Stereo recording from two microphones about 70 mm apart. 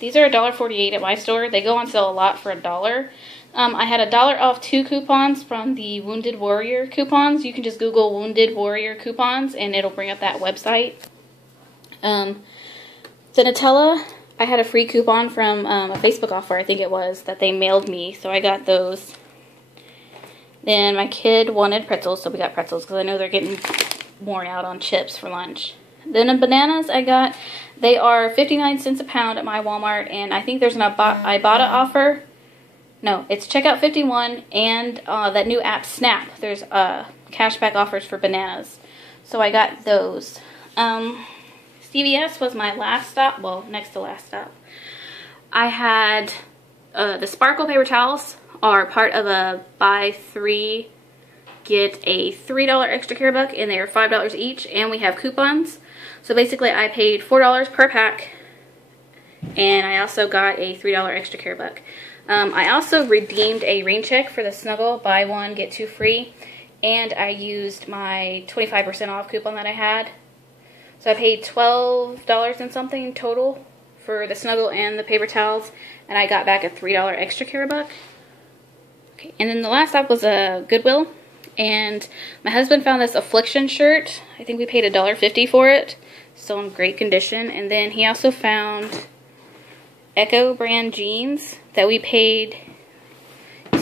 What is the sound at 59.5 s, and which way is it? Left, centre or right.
Speech, right.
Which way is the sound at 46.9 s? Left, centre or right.
Right.